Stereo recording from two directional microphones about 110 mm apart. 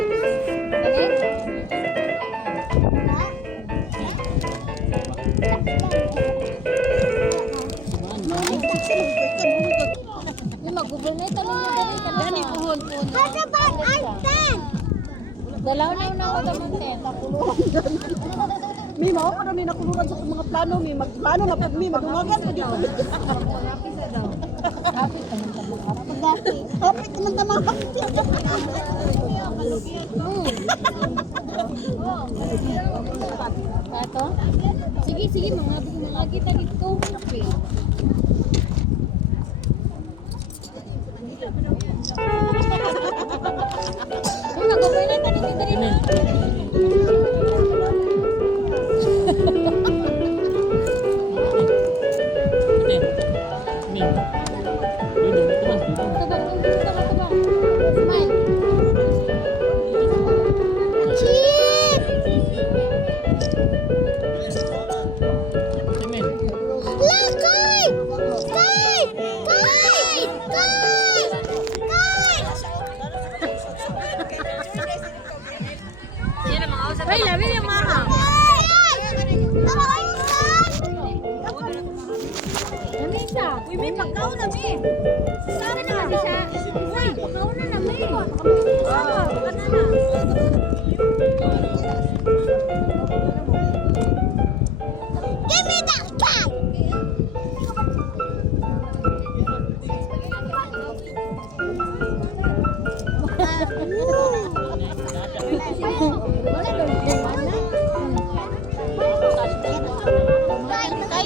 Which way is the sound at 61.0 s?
40° left (ahead or behind).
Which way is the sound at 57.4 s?
20° left (ahead or behind).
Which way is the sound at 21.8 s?
30° left (ahead or behind).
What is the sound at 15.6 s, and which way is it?
Speech, 35° left (ahead or behind).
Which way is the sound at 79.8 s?
10° left (ahead or behind).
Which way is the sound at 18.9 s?
40° left (ahead or behind).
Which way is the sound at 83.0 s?
30° left (ahead or behind).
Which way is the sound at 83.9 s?
15° left (ahead or behind).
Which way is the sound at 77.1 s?
15° right (ahead or behind).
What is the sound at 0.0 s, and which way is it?
Music, 5° left (ahead or behind).